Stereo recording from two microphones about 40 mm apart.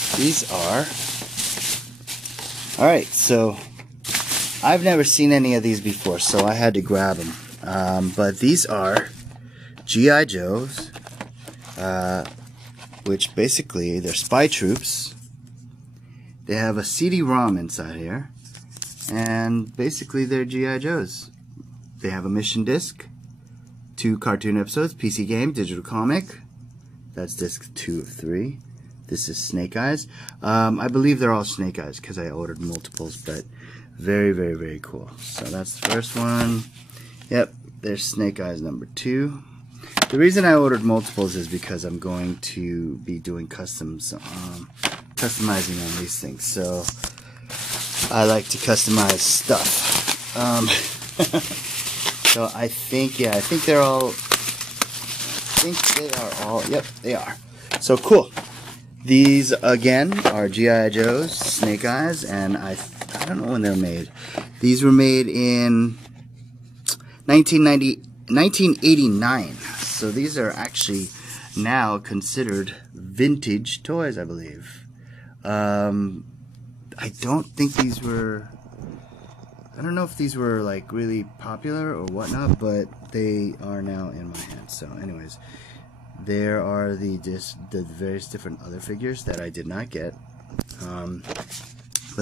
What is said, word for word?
these are... Alright, so I've never seen any of these before, so I had to grab them. Um, but these are G I Joes, uh, which basically they're spy troops. They have a C D ROM inside here, and basically they're G I Joes. They have a mission disc, two cartoon episodes, P C game, digital comic. That's disc two of three. This is Snake Eyes. Um, I believe they're all Snake Eyes because I ordered multiples, but very, very, very cool. So that's the first one. Yep, there's Snake Eyes number two. The reason I ordered multiples is because I'm going to be doing customs, um, customizing on these things. So I like to customize stuff. Um, so I think, yeah, I think they're all, I think they are all, yep, they are. So cool. These, again, are G I Joes, Snake Eyes, and I I don't know when they're made. These were made in nineteen eighty-nine. So these are actually now considered vintage toys, I believe. Um, I don't think these were... I don't know if these were like really popular or whatnot, but they are now in my hands. So anyways... There are the, dis the various different other figures that I did not get. Um,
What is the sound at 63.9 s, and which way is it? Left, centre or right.
Speech, centre.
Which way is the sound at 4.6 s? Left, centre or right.
Right.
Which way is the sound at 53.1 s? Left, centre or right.
Centre.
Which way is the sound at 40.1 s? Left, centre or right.
Centre.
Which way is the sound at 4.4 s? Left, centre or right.
Centre.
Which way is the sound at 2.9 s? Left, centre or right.
Right.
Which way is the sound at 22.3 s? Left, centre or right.
Centre.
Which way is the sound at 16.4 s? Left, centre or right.
Centre.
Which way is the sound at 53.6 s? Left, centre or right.
Centre.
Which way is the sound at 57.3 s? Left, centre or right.
Centre.